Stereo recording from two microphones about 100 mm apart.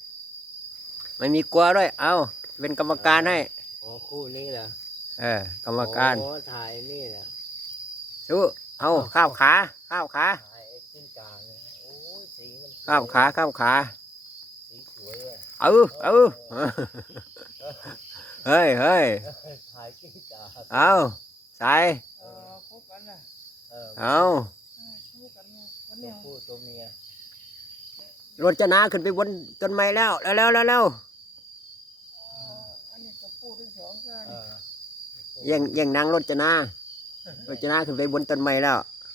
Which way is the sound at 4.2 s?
50° left (ahead or behind).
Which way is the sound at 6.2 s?
40° left (ahead or behind).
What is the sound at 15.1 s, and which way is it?
Speech, 20° left (ahead or behind).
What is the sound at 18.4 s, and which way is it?
Cricket, 20° left (ahead or behind).